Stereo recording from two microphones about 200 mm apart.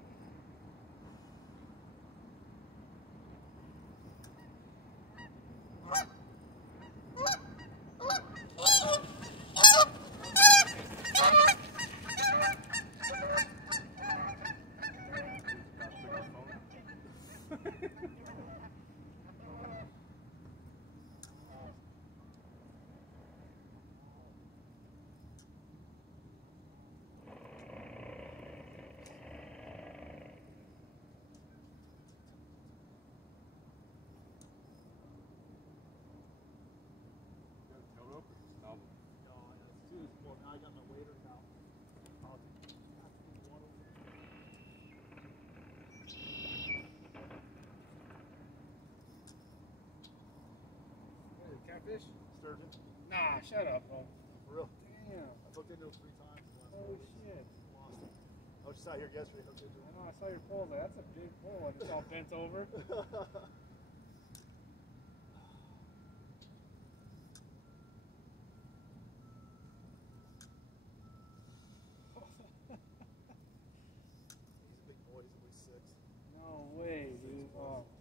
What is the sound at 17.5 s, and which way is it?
Vehicle, 10° right (ahead or behind).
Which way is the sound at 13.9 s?
45° right (ahead or behind).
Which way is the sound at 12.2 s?
55° right (ahead or behind).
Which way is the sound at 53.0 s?
55° left (ahead or behind).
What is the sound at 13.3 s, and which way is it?
Goose, 20° right (ahead or behind).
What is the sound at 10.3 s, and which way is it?
Squeak, 10° left (ahead or behind).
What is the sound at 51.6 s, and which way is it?
Vehicle, 55° left (ahead or behind).